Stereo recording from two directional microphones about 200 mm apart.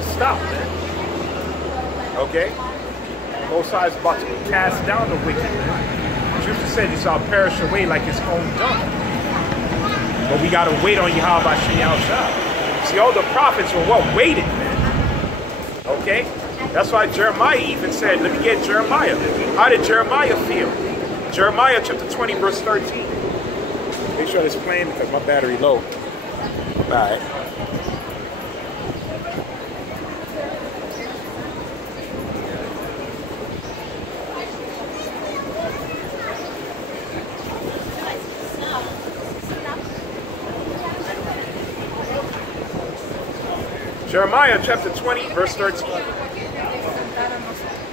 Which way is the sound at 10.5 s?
5° right (ahead or behind).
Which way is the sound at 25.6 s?
35° left (ahead or behind).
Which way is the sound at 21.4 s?
Centre (ahead or behind).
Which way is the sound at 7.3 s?
5° right (ahead or behind).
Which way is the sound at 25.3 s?
55° left (ahead or behind).